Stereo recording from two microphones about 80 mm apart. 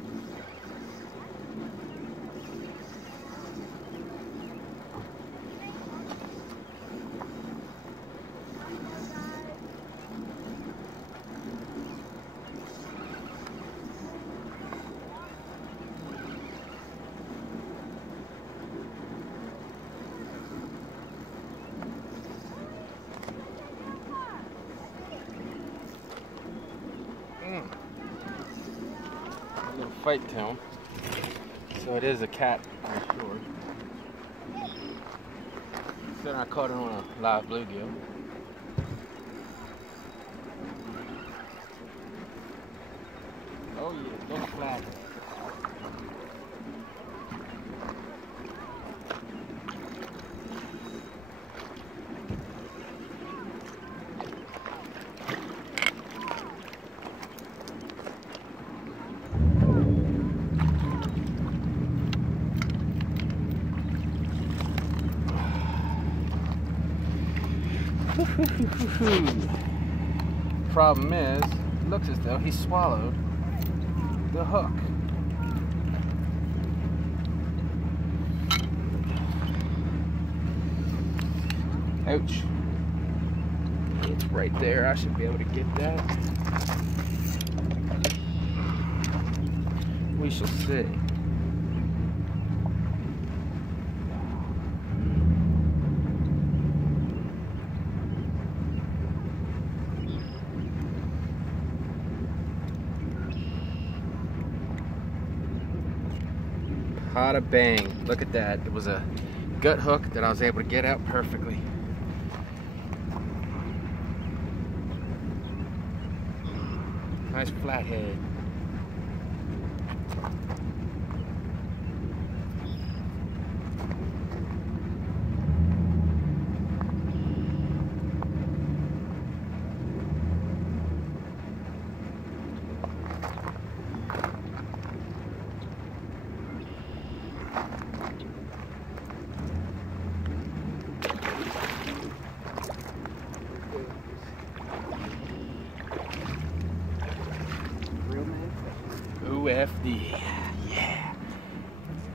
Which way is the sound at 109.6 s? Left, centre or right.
Left.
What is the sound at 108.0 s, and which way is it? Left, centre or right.
Speech, left.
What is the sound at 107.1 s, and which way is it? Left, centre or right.
Vehicle, left.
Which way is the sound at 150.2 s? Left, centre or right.
Left.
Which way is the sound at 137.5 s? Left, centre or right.
Right.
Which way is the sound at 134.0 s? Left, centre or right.
Right.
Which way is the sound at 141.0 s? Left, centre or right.
Centre.